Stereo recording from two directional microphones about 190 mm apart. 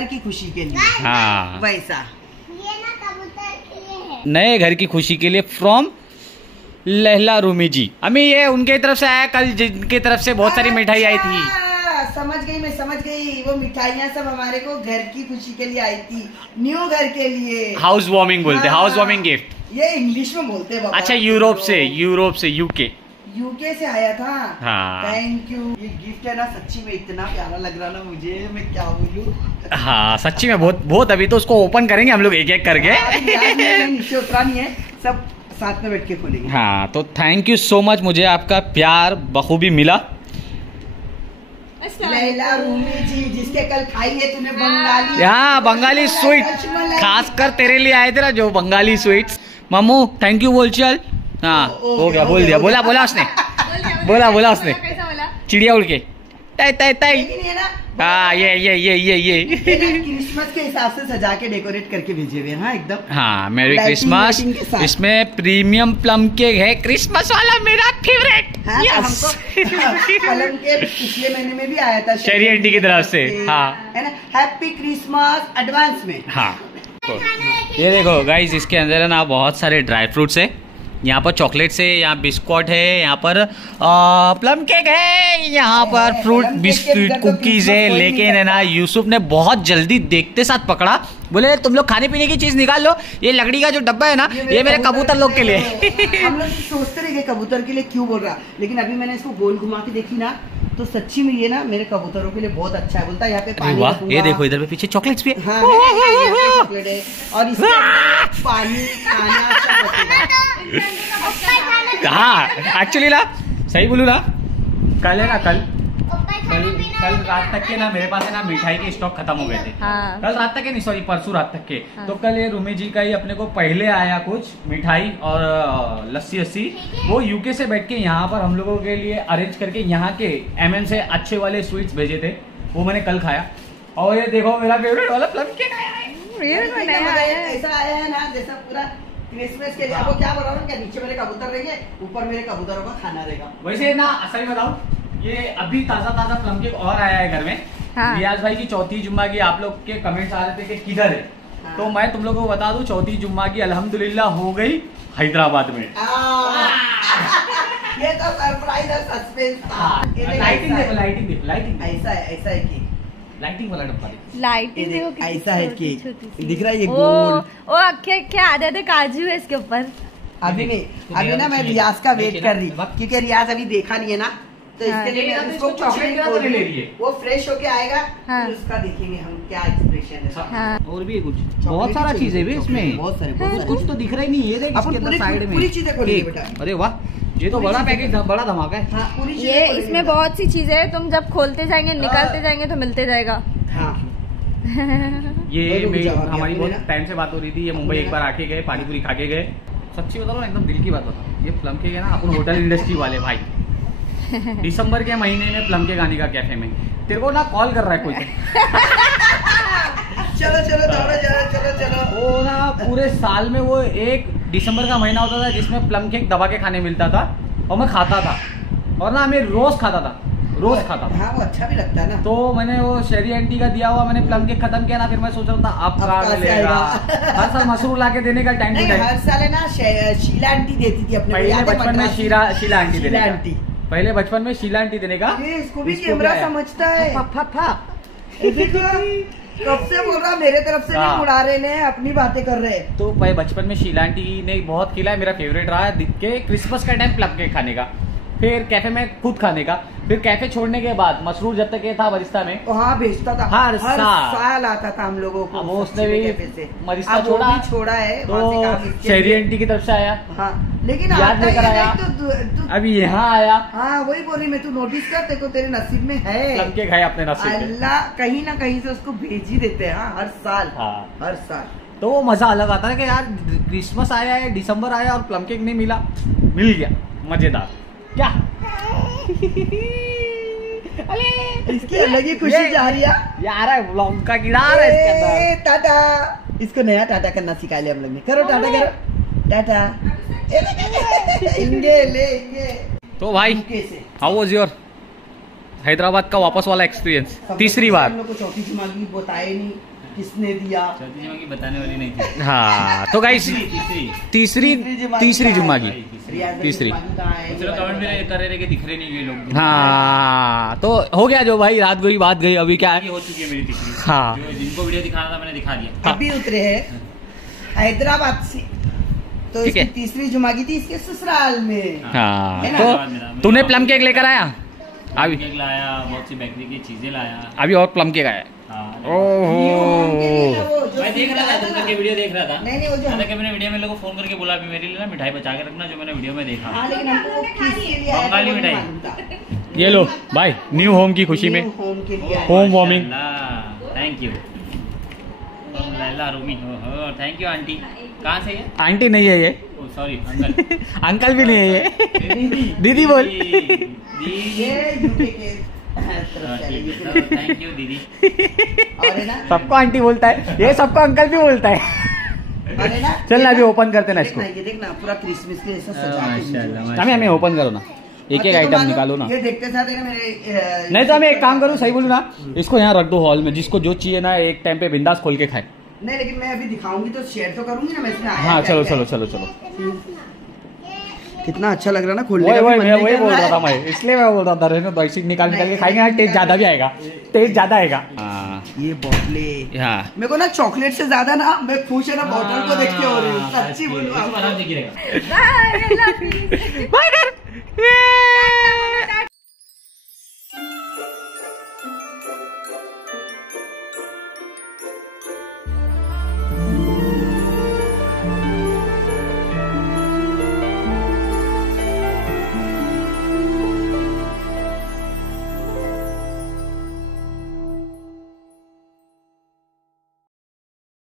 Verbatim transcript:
की खुशी के लिए। हाँ वैसा ये ना कबूतर के लिए है। नए घर की खुशी के लिए फ्रॉम लैला रूमी जी। अम्मी ये उनके तरफ से आया, कल जिनकी तरफ से बहुत सारी मिठाई आई थी। समझ गई मैं समझ गई, वो मिठाइयाँ सब हमारे को घर की खुशी के लिए आई थी, न्यू घर के लिए। हाउस वार्मिंग बोलते हैं, हाउस वार्मिंग गिफ्ट ये इंग्लिश में बोलते हैं। अच्छा यूरोप से, यूरोप से यूके यूके से आया था। हाँ थैंक यू। ये गिफ्ट है ना सच्ची में इतना प्यारा लग रहा ना मुझे, मैं क्या बोलूं। हाँ सच्ची में बहुत बहुत। अभी तो उसको ओपन करेंगे हम लोग एक एक करके। नीचे उतरा नहीं है, सब साथ में बैठ के खोलेंगे। हाँ तो थैंक यू सो मच, मुझे आपका प्यार बखूबी मिला। लैला रूमी जी जिसके कल खाई है तूने बंगाली। हाँ बंगाली स्वीट खासकर तेरे लिए आए थे ना जो बंगाली स्वीट्स। मामू थैंक यू बोल चल। हाँ हो गया, बोल दिया, बोला बोला उसने बोला बोला उसने चिड़िया उड़ के ताई ताई ताई। हाँ ये ये ये ये ये क्रिसमस के हिसाब से सजा के डेकोरेट करके भेजे हुए हैं एकदम। हाँ मेरी क्रिसमस। इसमें प्रीमियम प्लम केक है, क्रिसमस वाला मेरा फेवरेट। हाँ, यस प्लम केक पिछले महीने में भी आया था शेरी आंटी की तरफ से। हाँ है ना, हैप्पी क्रिसमस एडवांस में। हाँ ये देखो गाइस, इसके अंदर है ना बहुत सारे ड्राई फ्रूट्स है। यहाँ पर चॉकलेट्स है, यहाँ बिस्कुट है, यहाँ पर प्लम केक है, यहाँ पर फ्रूट बिस्कुट कुकीज है। लेकिन है ना यूसुफ ने बहुत जल्दी देखते साथ पकड़ा, बोले तुम लोग खाने पीने की चीज निकाल लो, ये लकड़ी का जो डब्बा है ना ये, ये मेरे कबूतर लोग के लिए। हम लोग सोचते रहे कबूतर के लिए क्यों बोल रहा, लेकिन अभी मैंने इसको गोल घुमा के देखी ना तो सच्ची में ये ना मेरे कबूतरों के लिए बहुत अच्छा है। बोलता है यहाँ पे पानी वाह, ये देखो इधर पे पीछे चॉकलेट्स भी है। हाँ, चॉकलेट है और इसमें पानी खाना सब। हाँ एक्चुअली ना सही बोलूँ ना, कल है ना कल कल कल रात तक के ना मेरे पास है ना मिठाई के स्टॉक खत्म हो गए थे। हाँ। कल रात तक के नहीं सॉरी परसों रात तक के। हाँ। तो कल ये रूमी जी का ही अपने को पहले आया कुछ मिठाई और लस्सी अस्सी, वो यूके से बैठ के यहाँ पर हम लोगों के लिए अरेंज करके यहाँ के एमएन से अच्छे वाले स्वीट्स भेजे थे, वो मैंने कल खाया। और ये देखो मेरा फेवरेट वाला प्लम केक आया है। ऐसा आया है ना जैसा पूरा क्रिसमस के लिए। आपको क्या बोल रहा हूँ, क्या नीचे मेरे कबूतर रहेंगे, ऊपर मेरे कबूतरों का खाना रहेगा। वैसे ना सही बताऊँ, ये अभी ताजा ताजा प्लम केक और आया है घर में। हाँ। रियाज भाई की चौथी जुम्मा की आप लोग के कमेंट्स आ रहे थे कि किधर है। हाँ। तो मैं तुम लोगों को बता दूं चौथी जुम्मा की अल्हम्दुलिल्लाह हो गई हैदराबाद में। ये तो सरप्राइज है, सस्पेंस था। लाइटिंग देखो, लाइटिंग देखो, लाइटिंग ऐसा है, ऐसा है कि लाइटिंग वाला डब्बा लाइटिंग देखो ऐसा है कि दिख रहा है ये गोल। ओ क्या क्या आधे आधे काजू है इसके ऊपर। अभी नहीं, अभी ना मैं रियाज का वेट कर रही क्योंकि रियाज अभी देखा नहीं है ना, तो इसके लिए मैं इसको चॉकलेट ले ले रही है। वो फ्रेश होके आएगा। हाँ। फिर उसका देखेंगे हम क्या एक्सप्रेशन है। हाँ। और भी कुछ बहुत सारा चीज है इसमें, बहुत सारे कुछ कुछ तो दिख रहा ही नहीं। ये देख इसके अंदर साइड में पूरी चीजें खोलिए बेटा। अरे वाह, ये तो बड़ा पैकेज, बड़ा धमाका है। हाँ, पूरी ये इसमें बहुत सी चीजें है, तुम जब खोलते जाएंगे निकालते जाएंगे तो मिलते जाएगा। ये हमारी बहुत टाइम से बात हो रही थी, ये मुंबई एक बार आके गए, पानी पूरी खा के गए। सच्ची बताओ ना, एकदम दिल की बात बताओ, ये प्लम केक है ना अपन होटल इंडस्ट्री वाले भाई दिसंबर के महीने में प्लम केक आने का कैफे में, तेरे को ना कॉल कर रहा है कोई। चलो चलो दौड़ो, चलो चलो चलो। वो ना पूरे साल में वो एक दिसंबर का महीना होता था जिसमें प्लम केक दबा के खाने मिलता था और मैं खाता था और ना मैं रोज खाता था। रोज खाता था। हाँ वो अच्छा भी लगता है ना। तो मैंने वो शेरी आंटी का दिया हुआ मैंने प्लम केक खत्म किया ना, फिर मैं सोच रहा था अब कहाँ मिलेगा। हर साल मशरूम ला के देने का टाइम टू टाइम। हर साल है ना शीला आंटी देती थी अपने पहले बचपन में, शीला शीला आंटी देने का पहले बचपन में शीला आंटी देने का। इसको भी कैमरा समझता है। कब से बोल रहा मेरे तरफ से नहीं उड़ा रहे ने, अपनी बातें कर रहे हैं। तो भाई बचपन में शीला आंटी ने बहुत खिलाया, मेरा फेवरेट रहा है के क्रिसमस का टाइम प्लम केक खाने का, फिर कैफे में खुद खाने का, फिर कैफे छोड़ने के बाद मसरूर जब तक ये था बरिस्ता में वहाँ भेजता था, हर साल साल आता था हम लोगों को। वो उसने भी बरिस्ता छोड़ा भी छोड़ा है तो शेरी आंटी की तरफ से आया। हाँ लेकिन याद लेकर आया तो अभी यहाँ आया। हाँ वही बोल रही मैं, तू नोटिस कर देखो तेरे नसीब में है प्लम केक है अपने नसीब में। अल्लाह कहीं ना कहीं से उसको भेज ही देते हैं हर साल। हाँ हर साल तो वो मजा अलग आता है कि यार क्रिसमस आया है, दिसंबर आया और प्लम केक नहीं मिला, मिल गया, मजेदार क्या। अरे इसकी अलग ही खुशी जा रही है यार, व्लॉग का कीड़ा आ रहा है इसके अंदर। टाटा, इसको नया टाटा करना सिखा लिया हम लोग ने। करो टाटा करो टाटा। इंगे ले इंगे। तो भाई हाउ वाज योर हैदराबाद का वापस वाला एक्सपीरियंस? तीसरी बार हम लोग को चौथी दिमागी बताए नहीं किसने दिया, चौथी दिमागी बताने वाली नहीं थी। हाँ तो गाइस तीसरी तीसरी तीसरी जुम्मागी तीसरी कमेंट में कर रहे कि दिख रहे नहीं ये लोग। हाँ तो हो गया जो भाई, रात गई बात गई, अभी क्या है हो चुकी है मेरी तीसरी। हाँ जिनको वीडियो दिखाना था मैंने दिखा दिया। अभी उतरे हैं हैदराबाद से, तो इसकी तीसरी जुम्मागी थी इसके ससुराल में। हाँ तो तूने प्लम केक लेकर आया? अभी केक लाया, बहुत सी बेकरी की चीजें लाया, अभी और प्लम केक आया। ओहो मैं देख रहा था तुम वीडियो देख रहा था। नहीं नहीं वो जो मैंने वीडियो में लोगों को फोन करके बोला अभी मेरे लिए ना मिठाई बचा के रखना जो मैंने वीडियो में देखा। हाँ, लेकिन हमको बंगाली मिठाई। ये लो भाई न्यू होम की खुशी में home warming. Thank you Laila Rumi. Thank you aunty. कहाँ से है? आंटी नहीं है ये, सॉरी अंकल। अंकल भी नहीं है ये, दीदी बोल। थैंक यू दीदी। सबको आंटी बोलता है ये, सबको अंकल भी बोलता है। अरे ना चल ना अभी ओपन करते ना इसको। ये देख ना पूरा क्रिसमस के जैसा सजा के। हमें ओपन करो ना, एक एक आइटम निकालो ना। ये देखते साथ है मेरे। नहीं तो हमें एक काम करूँ, सही बोलूँ ना, इसको यहाँ रख दो हॉल में, जिसको जो चाहिए ना एक टाइम पे बिंदास खोल के खाए। नहीं लेकिन मैं अभी दिखाऊंगी तो शेयर तो करूंगी ना मैं इसमें। हाँ चलो चलो चलो चलो। कितना अच्छा लग रहा है ना खोलने का। वही वही बोल रहा था मैं, इसलिए मैं बोल रहा था रहने दो, ऐसे निकाल निकाल के खाएंगे ना, टेस्ट ज्यादा भी आएगा, टेस्ट ज्यादा आएगा। ये बॉटले हाँ मेरे को ना चॉकलेट से ज्यादा ना मैं खुश है ना बॉटल को देख के हो रही हूँ, सच्ची बोलूं।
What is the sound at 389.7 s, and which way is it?
Speech, centre (ahead or behind).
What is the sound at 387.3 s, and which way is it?
Speech, 10° left (ahead or behind).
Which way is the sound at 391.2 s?
15° left (ahead or behind).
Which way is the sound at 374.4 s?
15° left (ahead or behind).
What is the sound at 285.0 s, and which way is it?
A woman's voice, 40° right (ahead or behind).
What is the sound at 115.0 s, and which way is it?
A man's voice, 10° left (ahead or behind).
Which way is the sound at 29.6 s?
Centre (ahead or behind).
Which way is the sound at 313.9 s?
15° left (ahead or behind).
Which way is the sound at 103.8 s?
Centre (ahead or behind).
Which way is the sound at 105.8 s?
5° right (ahead or behind).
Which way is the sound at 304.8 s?
35° left (ahead or behind).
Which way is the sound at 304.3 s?
20° left (ahead or behind).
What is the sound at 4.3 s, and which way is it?
Speech, 5° left (ahead or behind).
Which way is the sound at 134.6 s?
5° left (ahead or behind).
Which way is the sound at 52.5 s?
5° left (ahead or behind).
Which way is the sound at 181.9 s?
5° right (ahead or behind).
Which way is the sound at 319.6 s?
5° left (ahead or behind).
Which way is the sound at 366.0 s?
60° right (ahead or behind).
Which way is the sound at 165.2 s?
25° left (ahead or behind).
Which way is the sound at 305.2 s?
20° left (ahead or behind).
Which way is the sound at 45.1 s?
5° left (ahead or behind).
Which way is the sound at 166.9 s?
10° left (ahead or behind).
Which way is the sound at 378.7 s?
10° left (ahead or behind).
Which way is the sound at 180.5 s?
20° left (ahead or behind).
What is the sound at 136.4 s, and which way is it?
Speech, 15° left (ahead or behind).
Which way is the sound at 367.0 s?
10° left (ahead or behind).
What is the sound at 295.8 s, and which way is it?
A man's voice, 10° left (ahead or behind).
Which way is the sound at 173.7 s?
5° right (ahead or behind).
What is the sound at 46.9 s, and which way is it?
Speech, centre (ahead or behind).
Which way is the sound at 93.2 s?
Centre (ahead or behind).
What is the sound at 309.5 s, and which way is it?
Speech, 15° left (ahead or behind).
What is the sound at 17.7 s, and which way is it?
Speech, 5° right (ahead or behind).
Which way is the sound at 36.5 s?
15° left (ahead or behind).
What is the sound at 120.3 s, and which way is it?
Speech, centre (ahead or behind).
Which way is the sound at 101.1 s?
35° right (ahead or behind).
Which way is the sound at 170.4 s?
25° left (ahead or behind).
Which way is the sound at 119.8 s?
20° left (ahead or behind).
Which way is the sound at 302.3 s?
15° left (ahead or behind).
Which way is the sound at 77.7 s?
15° left (ahead or behind).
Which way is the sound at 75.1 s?
15° left (ahead or behind).